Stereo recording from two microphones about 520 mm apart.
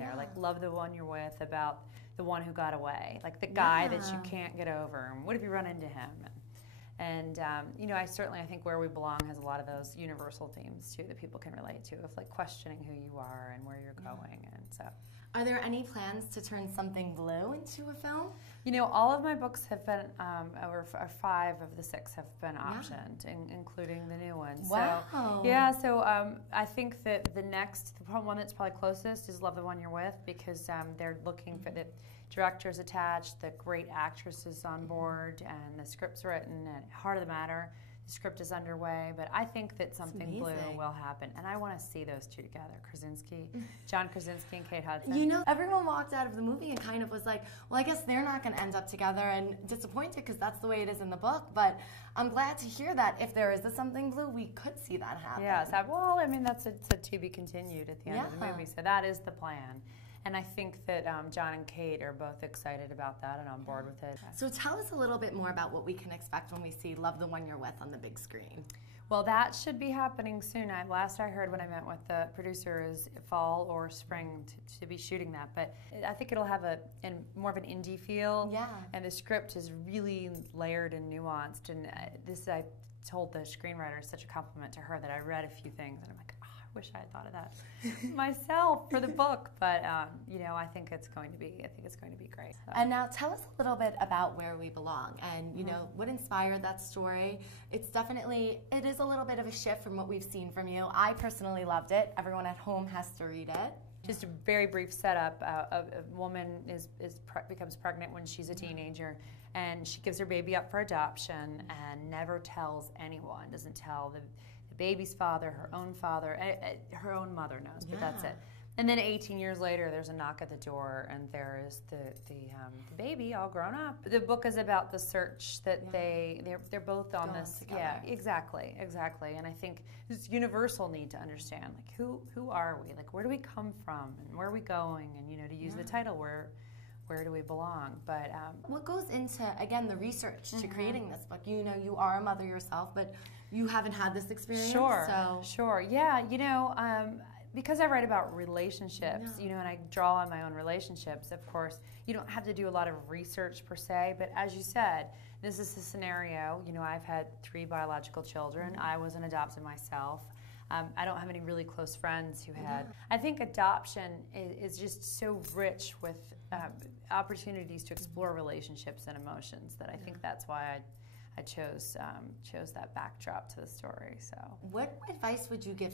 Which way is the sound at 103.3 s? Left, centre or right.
Right.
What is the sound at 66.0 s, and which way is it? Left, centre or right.
A woman's voice, right.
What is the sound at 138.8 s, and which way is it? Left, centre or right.
A woman's voice, right.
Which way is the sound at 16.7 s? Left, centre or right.
Right.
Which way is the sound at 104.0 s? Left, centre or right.
Left.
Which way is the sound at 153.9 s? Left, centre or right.
Left.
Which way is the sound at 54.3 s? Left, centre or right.
Right.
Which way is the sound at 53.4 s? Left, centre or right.
Right.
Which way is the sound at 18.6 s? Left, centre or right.
Left.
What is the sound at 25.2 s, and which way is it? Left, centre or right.
A woman's voice, right.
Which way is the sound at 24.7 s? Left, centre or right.
Right.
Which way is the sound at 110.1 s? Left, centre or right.
Left.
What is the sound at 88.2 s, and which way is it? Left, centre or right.
A woman's voice, left.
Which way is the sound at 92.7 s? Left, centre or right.
Right.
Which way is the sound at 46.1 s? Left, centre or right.
Right.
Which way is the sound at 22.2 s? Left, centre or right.
Left.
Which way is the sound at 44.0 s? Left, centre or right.
Left.